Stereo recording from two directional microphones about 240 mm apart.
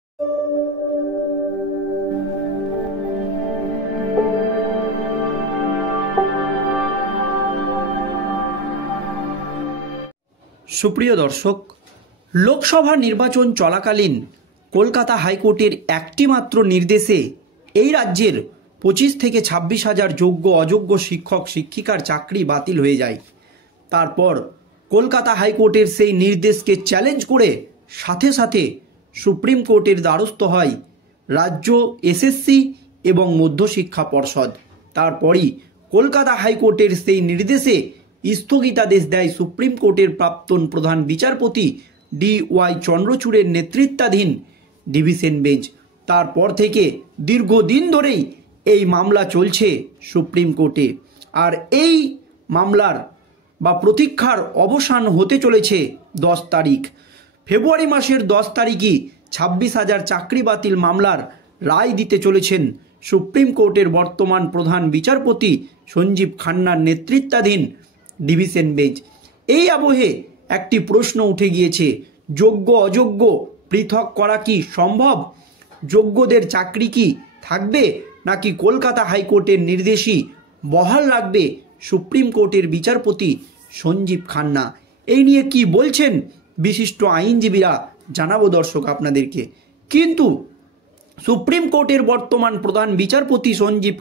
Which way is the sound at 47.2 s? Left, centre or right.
Right.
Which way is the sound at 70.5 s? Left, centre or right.
Right.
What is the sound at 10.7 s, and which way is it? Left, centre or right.
Speech, right.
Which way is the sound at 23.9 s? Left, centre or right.
Right.